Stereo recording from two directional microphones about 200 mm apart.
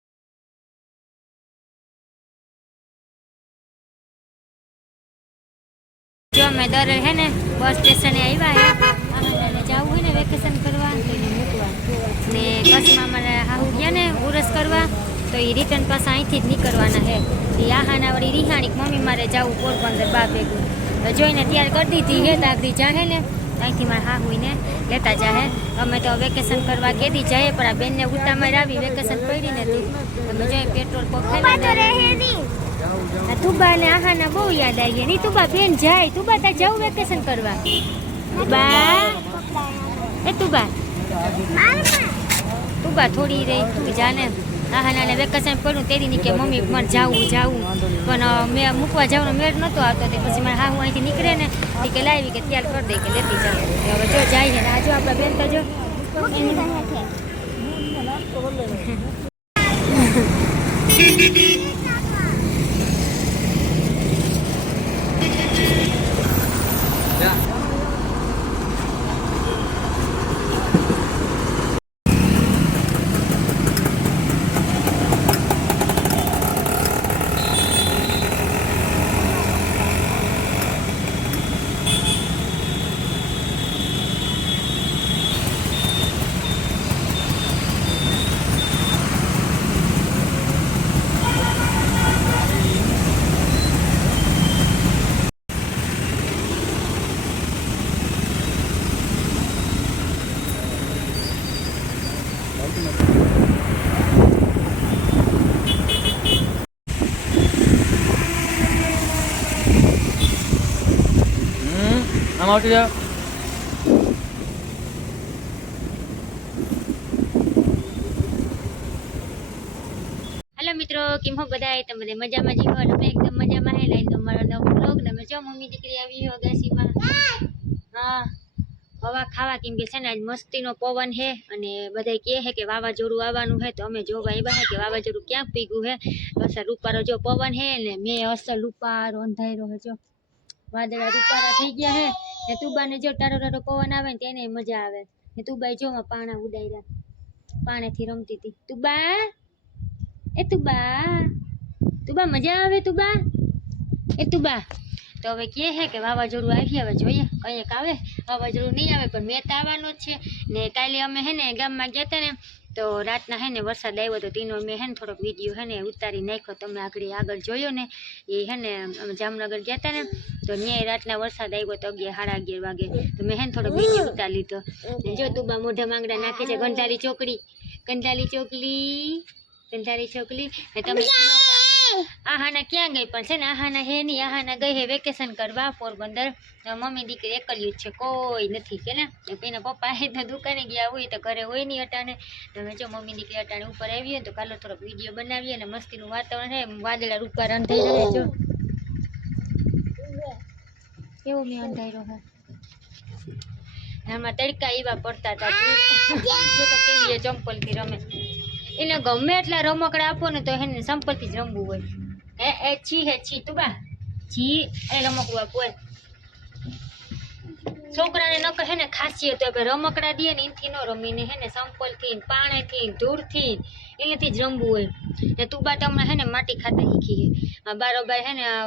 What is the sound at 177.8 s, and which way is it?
Child singing, 30° right (ahead or behind).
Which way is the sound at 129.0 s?
10° right (ahead or behind).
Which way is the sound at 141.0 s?
20° left (ahead or behind).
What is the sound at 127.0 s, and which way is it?
Speech, 15° left (ahead or behind).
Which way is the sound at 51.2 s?
Centre (ahead or behind).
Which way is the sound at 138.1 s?
25° left (ahead or behind).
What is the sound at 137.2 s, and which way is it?
Speech, 5° left (ahead or behind).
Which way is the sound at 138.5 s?
45° left (ahead or behind).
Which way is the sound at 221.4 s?
25° right (ahead or behind).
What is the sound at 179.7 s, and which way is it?
A woman's voice, 30° right (ahead or behind).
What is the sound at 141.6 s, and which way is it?
A child's voice, 55° left (ahead or behind).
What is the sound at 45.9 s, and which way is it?
Speech, centre (ahead or behind).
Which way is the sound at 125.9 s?
20° right (ahead or behind).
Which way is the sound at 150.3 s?
45° left (ahead or behind).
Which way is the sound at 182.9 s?
5° right (ahead or behind).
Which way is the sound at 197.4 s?
50° left (ahead or behind).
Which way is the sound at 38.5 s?
10° left (ahead or behind).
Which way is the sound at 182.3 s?
5° left (ahead or behind).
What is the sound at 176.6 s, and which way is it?
A woman's voice, 30° right (ahead or behind).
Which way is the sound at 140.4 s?
50° left (ahead or behind).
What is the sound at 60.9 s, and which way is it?
Vehicle, 50° right (ahead or behind).